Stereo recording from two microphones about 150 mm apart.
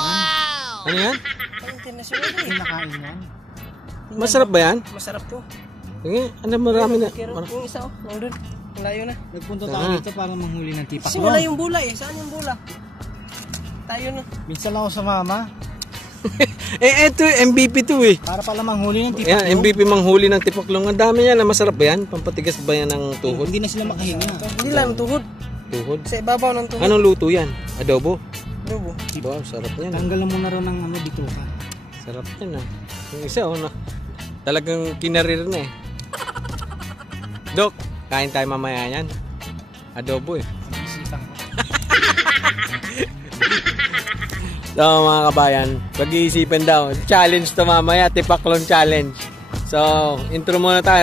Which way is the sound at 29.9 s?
80° left.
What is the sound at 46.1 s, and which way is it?
Speech, 15° left (ahead or behind).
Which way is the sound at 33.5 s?
5° right (ahead or behind).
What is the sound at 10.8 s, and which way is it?
Speech, 80° left.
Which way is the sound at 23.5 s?
65° left (ahead or behind).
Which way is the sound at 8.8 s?
75° left (ahead or behind).